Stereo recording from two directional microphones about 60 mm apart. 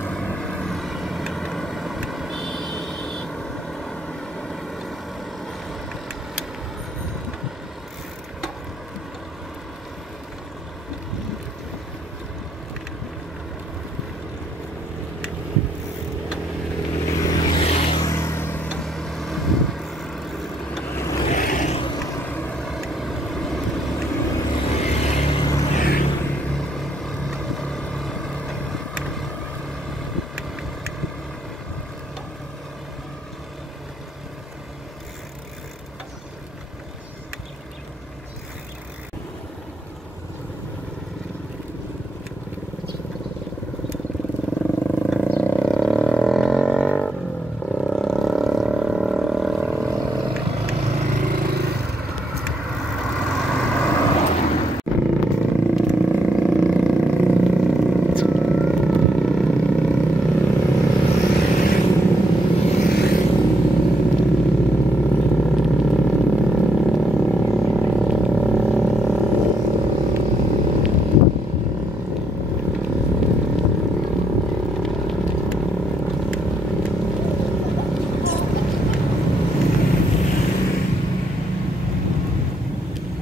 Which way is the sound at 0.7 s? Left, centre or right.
Centre.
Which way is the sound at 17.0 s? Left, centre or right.
Left.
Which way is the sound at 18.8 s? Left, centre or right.
Centre.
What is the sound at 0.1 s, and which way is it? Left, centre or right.
Vehicle, centre.